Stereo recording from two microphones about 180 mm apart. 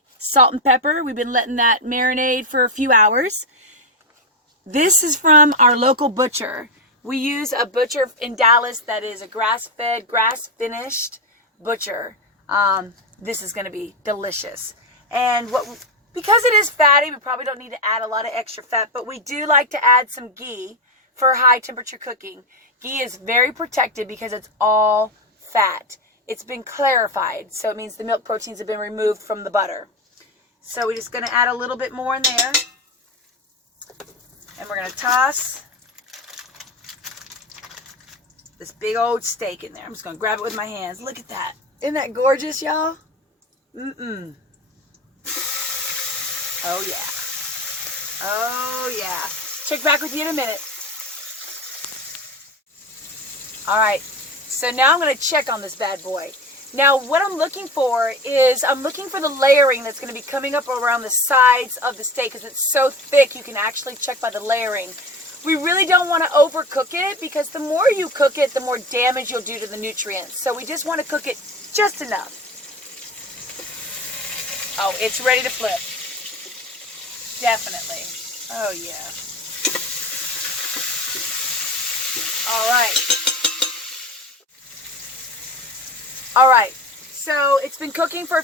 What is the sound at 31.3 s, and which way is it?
Speech, 10° right (ahead or behind).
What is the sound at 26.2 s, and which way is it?
Speech, 15° right (ahead or behind).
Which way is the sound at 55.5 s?
20° right (ahead or behind).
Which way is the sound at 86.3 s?
10° right (ahead or behind).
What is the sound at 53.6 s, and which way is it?
Speech, 10° right (ahead or behind).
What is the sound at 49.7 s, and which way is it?
Speech, 10° right (ahead or behind).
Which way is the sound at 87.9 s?
10° right (ahead or behind).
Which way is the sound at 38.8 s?
10° right (ahead or behind).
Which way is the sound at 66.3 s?
15° right (ahead or behind).